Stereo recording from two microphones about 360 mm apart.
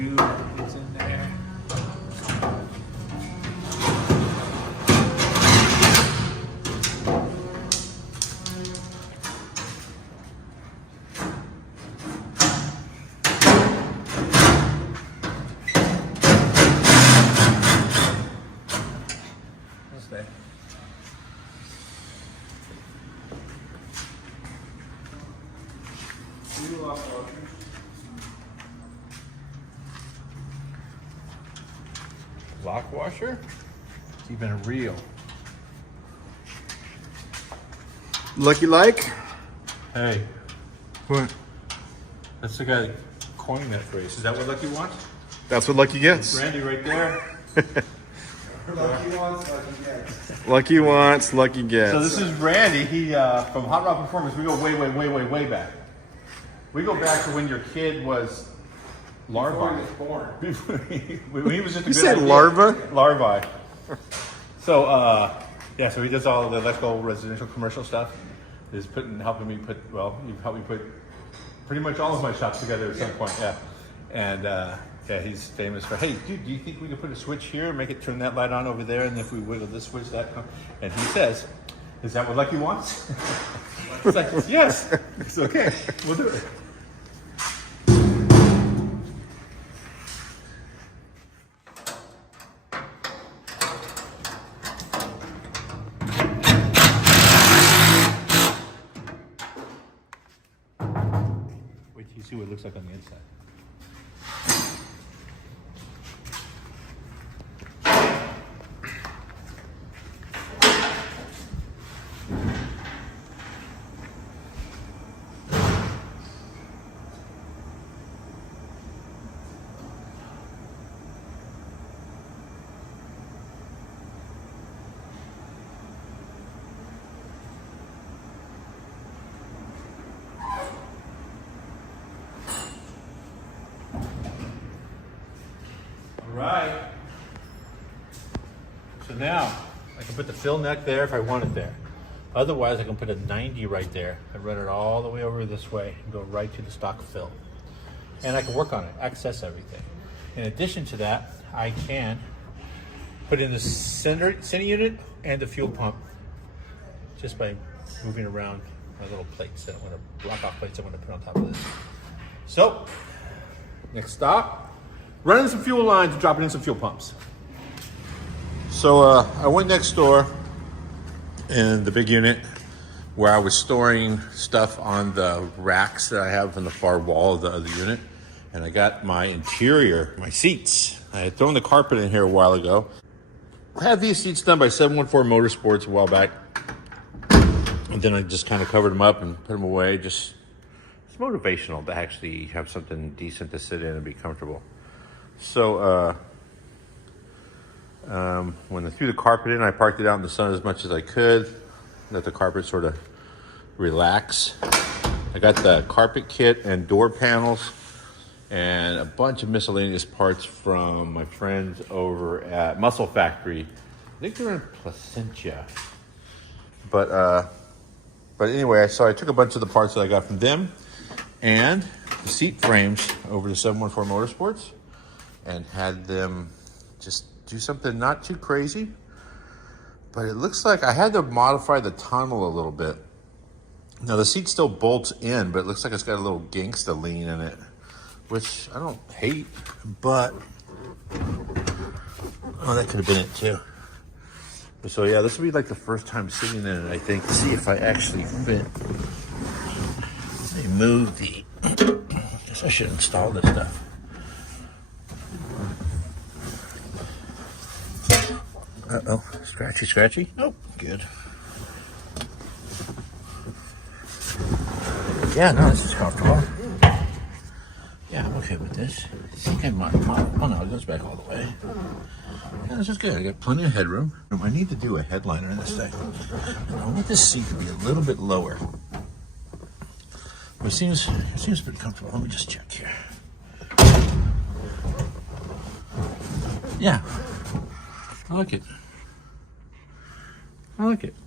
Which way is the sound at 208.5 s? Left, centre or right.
Centre.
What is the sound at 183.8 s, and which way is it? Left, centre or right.
Speech, centre.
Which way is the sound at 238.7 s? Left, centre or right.
Centre.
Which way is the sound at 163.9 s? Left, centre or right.
Centre.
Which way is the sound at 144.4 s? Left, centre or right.
Centre.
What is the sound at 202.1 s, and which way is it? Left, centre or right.
Speech, centre.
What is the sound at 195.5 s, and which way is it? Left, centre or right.
Speech, centre.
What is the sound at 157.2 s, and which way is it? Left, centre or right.
A man's voice, right.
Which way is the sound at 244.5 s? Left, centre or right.
Centre.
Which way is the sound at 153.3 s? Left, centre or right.
Right.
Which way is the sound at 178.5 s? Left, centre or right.
Right.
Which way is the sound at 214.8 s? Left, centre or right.
Centre.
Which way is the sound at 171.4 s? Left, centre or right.
Right.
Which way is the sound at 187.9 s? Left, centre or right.
Centre.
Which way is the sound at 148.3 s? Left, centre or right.
Centre.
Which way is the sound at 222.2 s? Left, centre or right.
Centre.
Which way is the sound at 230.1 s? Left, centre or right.
Centre.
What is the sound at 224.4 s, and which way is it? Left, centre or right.
Speech, centre.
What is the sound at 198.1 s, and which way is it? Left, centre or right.
Speech, centre.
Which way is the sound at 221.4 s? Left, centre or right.
Right.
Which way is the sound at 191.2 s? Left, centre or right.
Centre.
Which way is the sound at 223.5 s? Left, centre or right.
Centre.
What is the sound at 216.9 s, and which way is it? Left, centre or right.
Speech, centre.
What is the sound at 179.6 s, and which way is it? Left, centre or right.
Speech, right.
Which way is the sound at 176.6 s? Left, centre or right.
Right.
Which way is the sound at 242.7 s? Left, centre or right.
Centre.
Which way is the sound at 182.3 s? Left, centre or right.
Right.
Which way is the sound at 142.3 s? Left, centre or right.
Right.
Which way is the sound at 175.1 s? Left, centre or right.
Centre.